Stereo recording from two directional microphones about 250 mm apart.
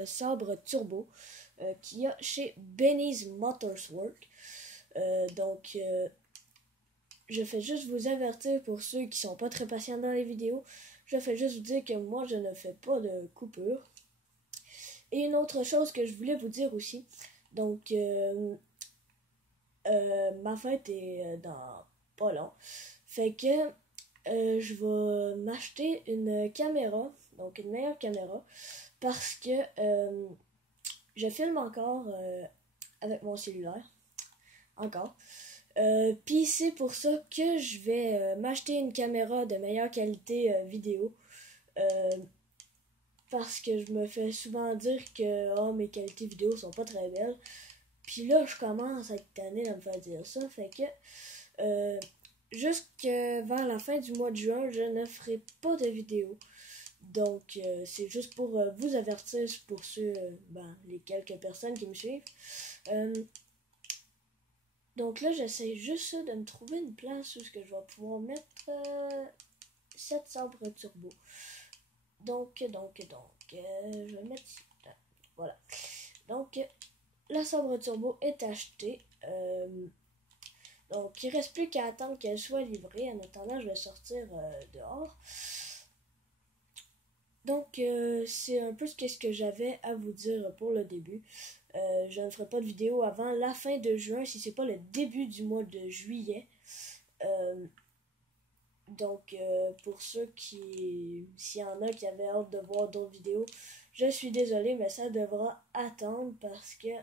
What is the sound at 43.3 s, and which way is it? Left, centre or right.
Speech, right.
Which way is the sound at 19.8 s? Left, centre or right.
Right.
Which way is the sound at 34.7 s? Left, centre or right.
Right.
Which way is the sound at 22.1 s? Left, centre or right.
Right.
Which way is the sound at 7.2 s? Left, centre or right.
Right.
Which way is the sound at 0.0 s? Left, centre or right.
Right.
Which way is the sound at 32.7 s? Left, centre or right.
Right.